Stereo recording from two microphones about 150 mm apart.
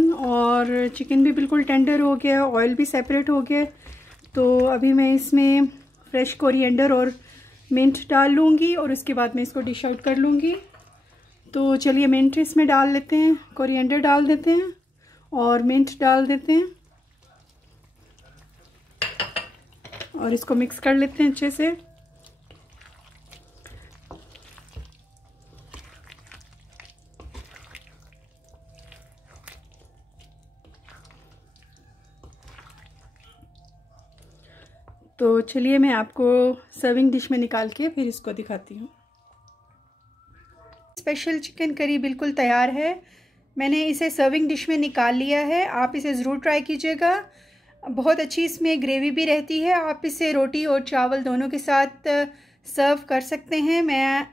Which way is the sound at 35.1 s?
10° left (ahead or behind).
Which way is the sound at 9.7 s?
35° left (ahead or behind).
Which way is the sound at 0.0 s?
15° left (ahead or behind).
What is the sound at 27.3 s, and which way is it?
Water, 5° right (ahead or behind).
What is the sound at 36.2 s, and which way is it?
A woman's voice, 10° left (ahead or behind).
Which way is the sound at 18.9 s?
40° left (ahead or behind).